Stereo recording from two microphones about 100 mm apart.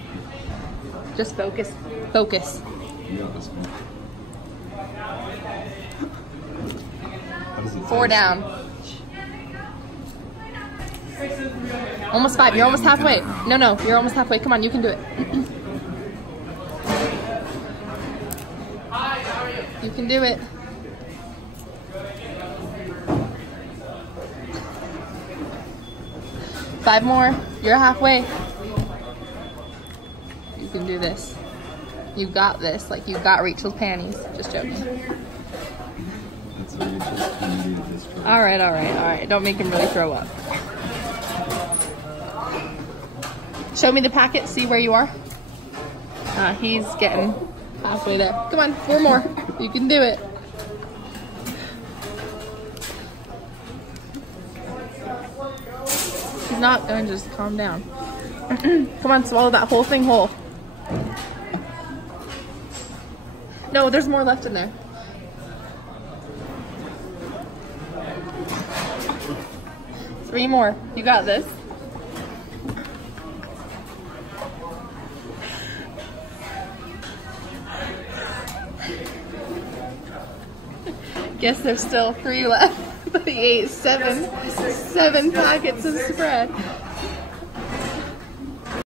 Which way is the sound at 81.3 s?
15° right (ahead or behind).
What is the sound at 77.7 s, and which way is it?
Music, 25° right (ahead or behind).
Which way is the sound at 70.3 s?
25° right (ahead or behind).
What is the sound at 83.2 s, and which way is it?
A woman's voice, 30° right (ahead or behind).